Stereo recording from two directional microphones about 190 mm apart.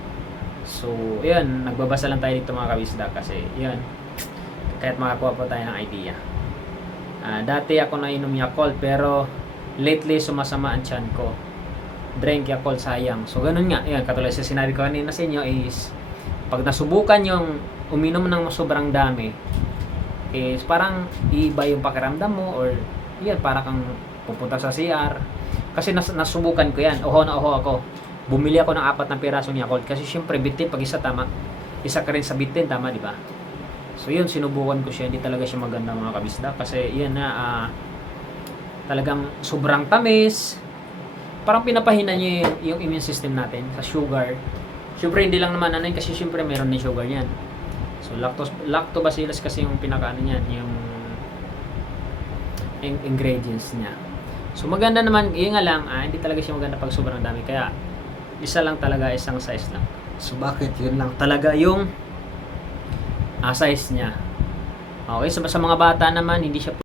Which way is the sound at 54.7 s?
Centre (ahead or behind).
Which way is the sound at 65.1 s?
5° right (ahead or behind).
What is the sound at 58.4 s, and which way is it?
Speech, centre (ahead or behind).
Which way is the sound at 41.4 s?
Centre (ahead or behind).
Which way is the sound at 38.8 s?
5° right (ahead or behind).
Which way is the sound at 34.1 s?
10° right (ahead or behind).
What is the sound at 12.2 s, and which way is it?
Speech, 5° right (ahead or behind).